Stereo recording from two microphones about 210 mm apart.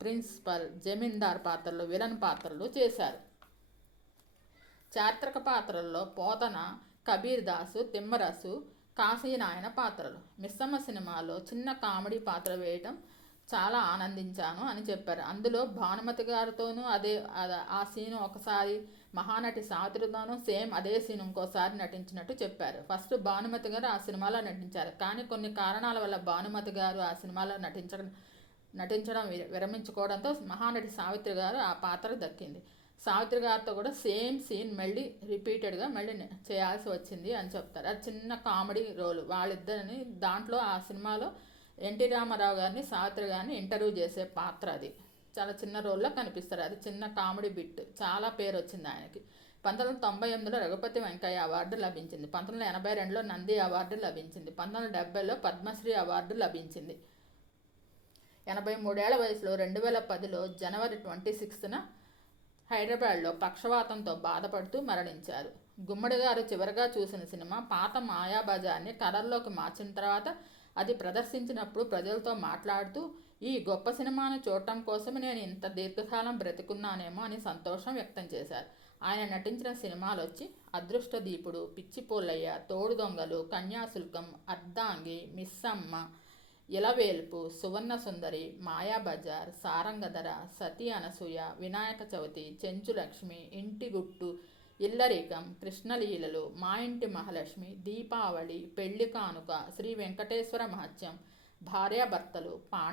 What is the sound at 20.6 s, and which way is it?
A woman's voice, 25° right (ahead or behind).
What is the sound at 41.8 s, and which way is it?
Speech, 30° right (ahead or behind).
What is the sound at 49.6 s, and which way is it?
Speech, 25° right (ahead or behind).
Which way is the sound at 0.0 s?
25° right (ahead or behind).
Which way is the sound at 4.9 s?
25° right (ahead or behind).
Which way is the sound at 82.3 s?
25° right (ahead or behind).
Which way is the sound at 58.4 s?
20° right (ahead or behind).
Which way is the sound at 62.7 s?
25° right (ahead or behind).